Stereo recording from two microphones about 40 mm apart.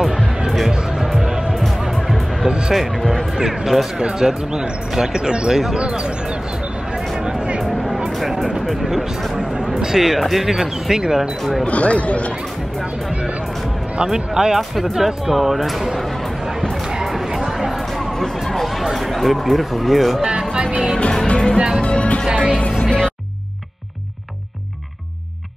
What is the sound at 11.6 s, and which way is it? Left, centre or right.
Speech, left.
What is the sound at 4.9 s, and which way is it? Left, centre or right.
Speech, right.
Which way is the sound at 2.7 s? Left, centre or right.
Centre.